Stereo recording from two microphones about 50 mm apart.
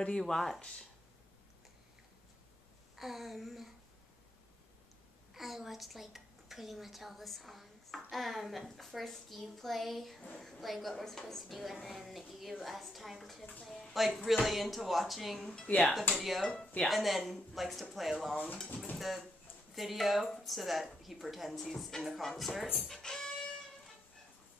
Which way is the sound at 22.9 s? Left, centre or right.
Centre.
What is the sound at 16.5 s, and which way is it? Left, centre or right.
Speech, left.